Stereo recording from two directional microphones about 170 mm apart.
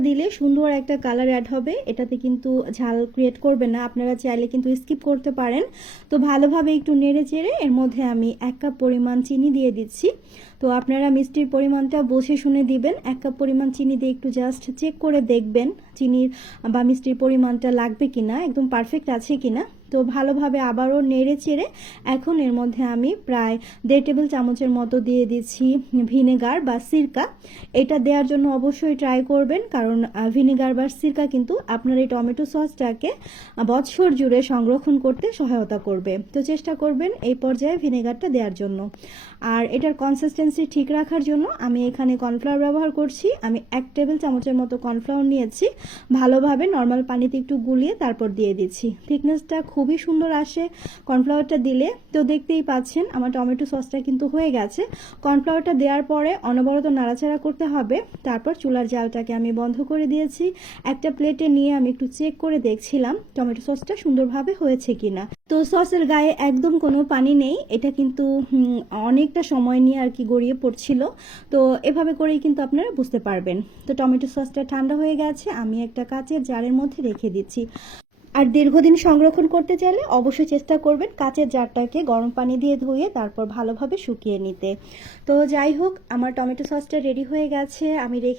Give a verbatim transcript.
দিলে সুন্দর একটা কালার অ্যাড হবে, এটাতে কিন্তু ঝাল ক্রিয়েট করবে না, আপনারা চাইলে কিন্তু স্কিপ করতে পারেন। তো ভালোভাবে একটু নেড়ে চেড়ে এর মধ্যে আমি এক কাপ পরিমাণ চিনি দিয়ে দিচ্ছি। তো আপনারা মিষ্টির পরিমাণটা বুঝে শুনে দিবেন, এক কাপ পরিমাণ চিনি দিয়ে একটু জাস্ট চেক করে দেখবেন চিনির বা মিষ্টির পরিমাণটা লাগবে কিনা, একদম পারফেক্ট আছে কিনা। তো ভালোভাবে আবারও নেড়ে চেড়ে এখন এর মধ্যে আমি প্রায় দেড় টেবিল চামচের মতো দিয়ে দিচ্ছি ভিনেগার বা সিরকা। এটা দেওয়ার জন্য অবশ্যই ট্রাই করবেন, কারণ ভিনেগার বা সিরকা কিন্তু আপনার এই টমেটো সসটাকে বছর জুড়ে সংরক্ষণ করতে সহায়তা করবে। তো চেষ্টা করবেন এই পর্যায়ে ভিনেগারটা দেওয়ার জন্য। আর এটার কনসিস্টেন্সি ঠিক রাখার জন্য আমি এখানে কর্নফ্লাওয়ার ব্যবহার করছি। আমি এক টেবিল চামচের মতো কর্নফ্লাওয়ার নিয়েছি, ভালোভাবে নর্মাল পানিতে একটু গুলিয়ে তারপর দিয়ে দিচ্ছি। থিকনেসটা খুবই সুন্দর আসে কর্নফ্লাওয়ারটা দিলে। তো দেখতেই পাচ্ছেন আমার টমেটো সসটা কিন্তু হয়ে গেছে। কর্নফ্লাওয়ারটা দেওয়ার পরে অনবরত নাড়াচাড়া করতে হবে। তারপর চুলার জালটাকে আমি বন্ধ করে দিয়েছি। একটা প্লেটে নিয়ে আমি একটু চেক করে দেখছিলাম টমেটো সসটা সুন্দরভাবে হয়েছে কিনা। তো সসের গায়ে একদম কোনো পানি নেই, এটা কিন্তু অনেকটা সময় নিয়ে আর কি গড়িয়ে পড়ছিল। তো এভাবে করেই কিন্তু আপনারা বুঝতে পারবেন। তো টমেটো সসটা ঠান্ডা হয়ে গেছে, আমি একটা কাচের জারের মধ্যে রেখে দিচ্ছি। আর দীর্ঘদিন সংরক্ষণ করতে চাইলে অবশ্যই চেষ্টা করবেন কাচের জারটাকে গরম পানি দিয়ে ধুয়ে তারপর ভালোভাবে শুকিয়ে নিতে। তো যাই হোক, আমার টমেটো সসটা রেডি হয়ে গেছে, আমি রেখে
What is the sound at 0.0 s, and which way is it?
Speech, 30° right (ahead or behind).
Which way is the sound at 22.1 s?
30° right (ahead or behind).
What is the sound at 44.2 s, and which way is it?
Speech, 30° right (ahead or behind).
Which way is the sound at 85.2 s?
40° right (ahead or behind).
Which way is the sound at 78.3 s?
50° right (ahead or behind).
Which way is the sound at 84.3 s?
50° right (ahead or behind).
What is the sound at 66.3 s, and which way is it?
A woman's voice, 35° right (ahead or behind).